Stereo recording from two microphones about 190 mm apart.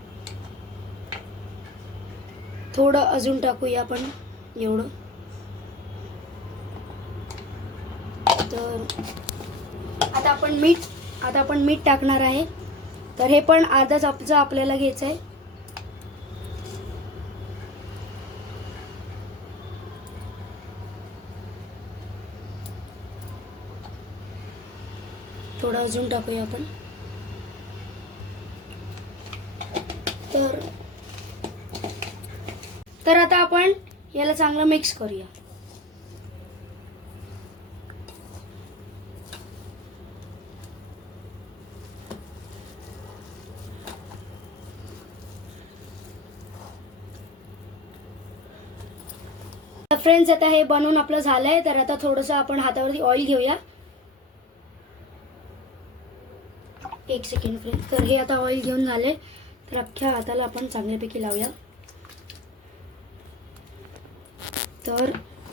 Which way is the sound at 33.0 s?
45° right (ahead or behind).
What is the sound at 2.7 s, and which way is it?
A woman's voice, 30° right (ahead or behind).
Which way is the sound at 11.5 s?
40° right (ahead or behind).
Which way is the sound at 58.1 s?
25° right (ahead or behind).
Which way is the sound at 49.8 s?
30° right (ahead or behind).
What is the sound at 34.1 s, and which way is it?
A woman's voice, 35° right (ahead or behind).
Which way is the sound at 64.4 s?
90° left.